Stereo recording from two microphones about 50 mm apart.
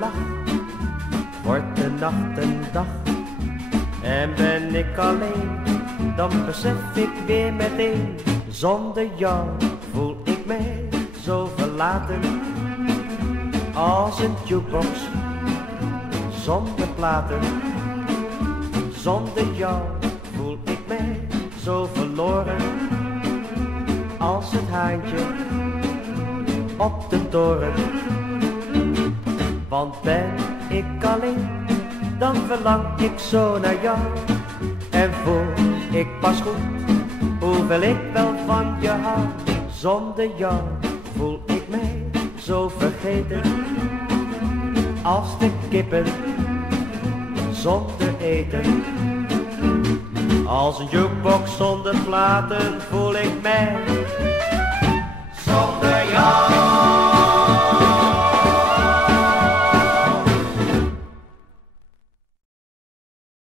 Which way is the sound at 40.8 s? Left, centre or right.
Right.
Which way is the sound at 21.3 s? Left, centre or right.
Right.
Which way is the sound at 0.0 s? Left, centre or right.
Right.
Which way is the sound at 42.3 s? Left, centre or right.
Right.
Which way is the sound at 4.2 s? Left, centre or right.
Right.